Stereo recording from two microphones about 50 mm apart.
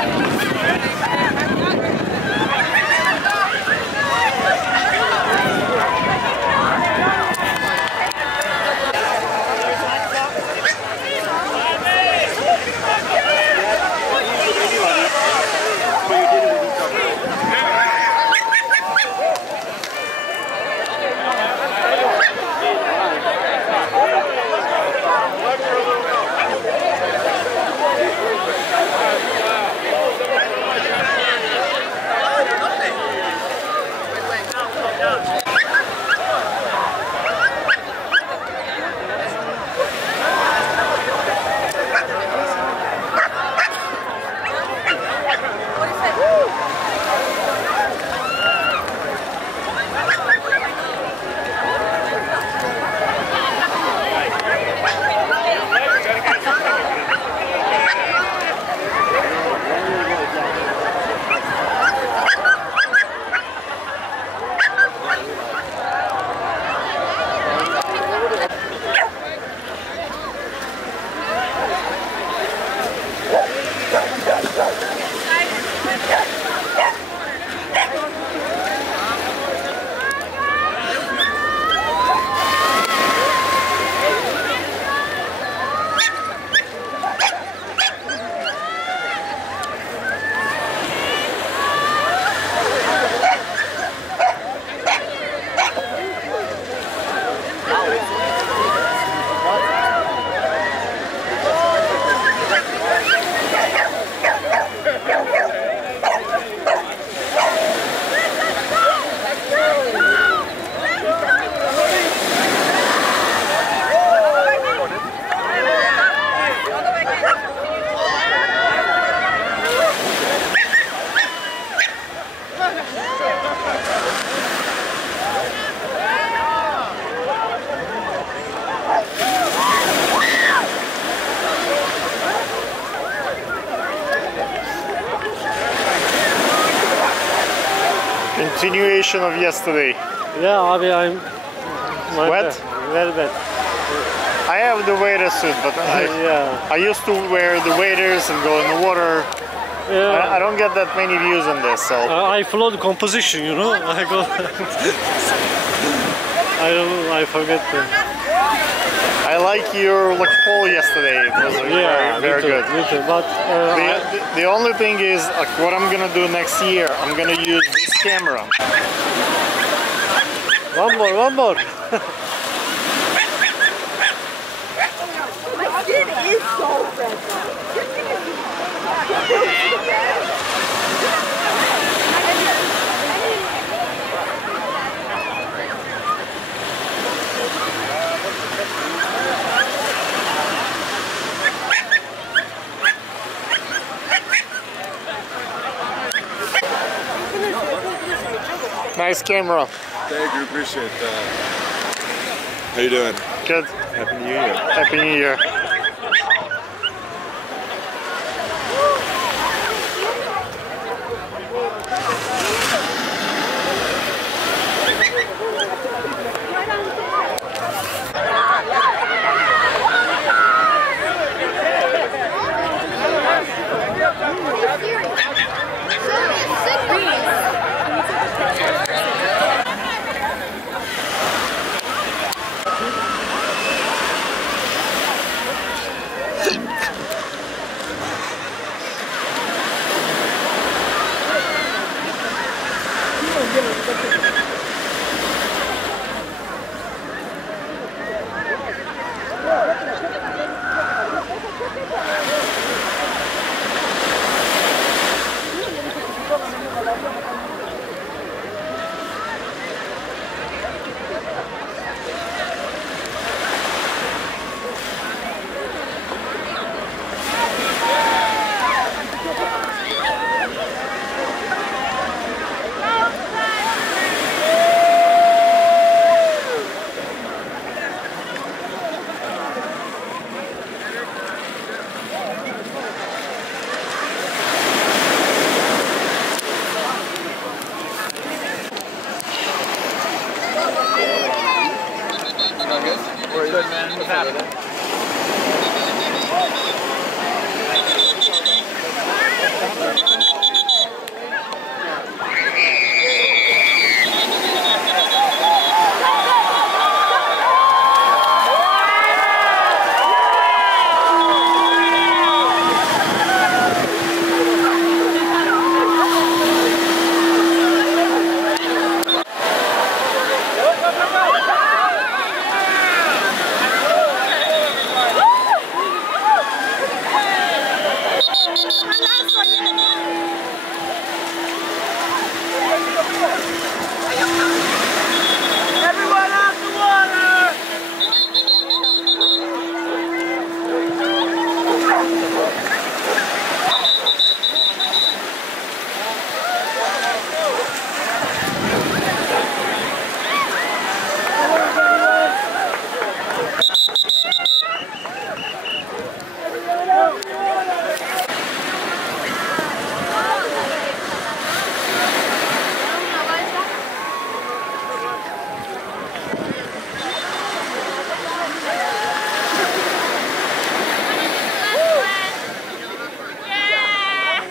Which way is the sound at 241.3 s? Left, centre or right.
Centre.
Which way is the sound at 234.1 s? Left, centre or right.
Centre.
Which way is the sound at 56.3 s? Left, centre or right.
Centre.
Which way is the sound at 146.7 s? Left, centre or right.
Centre.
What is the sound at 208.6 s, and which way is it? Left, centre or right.
Waves, centre.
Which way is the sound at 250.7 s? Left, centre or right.
Centre.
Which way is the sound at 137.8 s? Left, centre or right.
Centre.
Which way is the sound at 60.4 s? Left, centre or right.
Centre.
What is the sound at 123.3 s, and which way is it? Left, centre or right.
Boat, centre.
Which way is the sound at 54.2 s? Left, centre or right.
Right.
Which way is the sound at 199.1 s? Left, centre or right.
Centre.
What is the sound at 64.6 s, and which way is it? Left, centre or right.
Dog, centre.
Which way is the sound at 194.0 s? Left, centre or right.
Right.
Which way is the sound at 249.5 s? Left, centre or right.
Centre.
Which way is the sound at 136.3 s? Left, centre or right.
Centre.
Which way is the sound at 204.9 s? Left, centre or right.
Centre.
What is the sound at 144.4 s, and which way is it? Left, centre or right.
Speech, centre.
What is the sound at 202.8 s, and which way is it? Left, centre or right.
Speech, centre.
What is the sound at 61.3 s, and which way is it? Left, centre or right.
Dog, centre.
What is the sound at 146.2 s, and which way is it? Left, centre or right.
Speech, right.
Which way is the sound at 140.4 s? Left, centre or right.
Centre.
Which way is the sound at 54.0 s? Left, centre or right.
Centre.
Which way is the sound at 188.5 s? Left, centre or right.
Centre.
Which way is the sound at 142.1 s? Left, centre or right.
Centre.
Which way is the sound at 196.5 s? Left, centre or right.
Right.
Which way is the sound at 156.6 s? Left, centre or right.
Centre.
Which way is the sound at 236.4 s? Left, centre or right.
Centre.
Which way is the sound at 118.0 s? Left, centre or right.
Centre.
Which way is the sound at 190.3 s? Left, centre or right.
Centre.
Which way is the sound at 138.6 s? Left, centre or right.
Centre.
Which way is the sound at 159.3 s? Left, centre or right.
Centre.